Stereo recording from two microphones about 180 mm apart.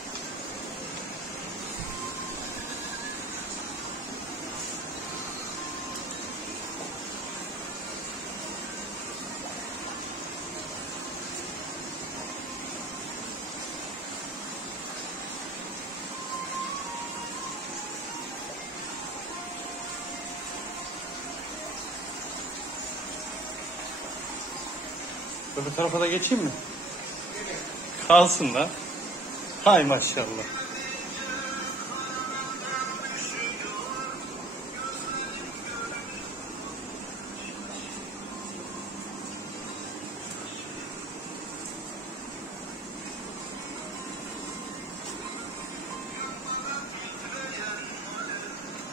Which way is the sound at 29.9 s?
15° left (ahead or behind).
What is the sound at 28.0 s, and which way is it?
Speech, centre (ahead or behind).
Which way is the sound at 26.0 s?
10° left (ahead or behind).